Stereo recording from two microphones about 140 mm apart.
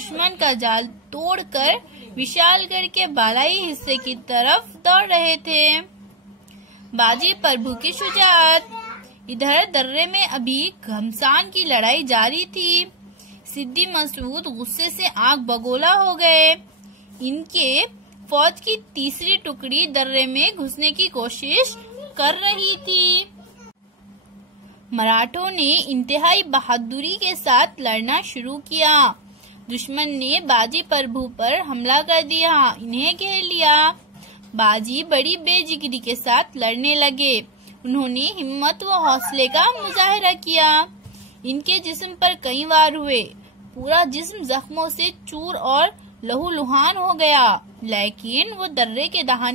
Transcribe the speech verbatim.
दुश्मन का जाल तोड़कर विशालगढ़ के बालाई हिस्से की तरफ दौड़ रहे थे। बाजी प्रभु की शुजाअत। इधर दर्रे में अभी घमसान की लड़ाई जारी थी। सिद्दी मसूद गुस्से से आग बगोला हो गए। इनके फौज की तीसरी टुकड़ी दर्रे में घुसने की कोशिश कर रही थी। मराठों ने इंतहाई बहादुरी के साथ लड़ना शुरू किया। दुश्मन ने बाजी प्रभु पर हमला कर दिया, इन्हें घेर लिया। बाजी बड़ी बेजिगरी के साथ लड़ने लगे। उन्होंने हिम्मत व हौसले का मुजाहिरा किया। इनके जिस्म पर कई वार हुए। पूरा जिस्म जख्मों से चूर और लहूलुहान हो गया, लेकिन वो दर्रे के दहाने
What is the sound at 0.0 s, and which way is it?
A woman's voice, 60° right (ahead or behind).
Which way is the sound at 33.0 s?
50° right (ahead or behind).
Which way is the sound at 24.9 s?
55° right (ahead or behind).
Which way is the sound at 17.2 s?
60° right (ahead or behind).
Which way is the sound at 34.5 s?
55° right (ahead or behind).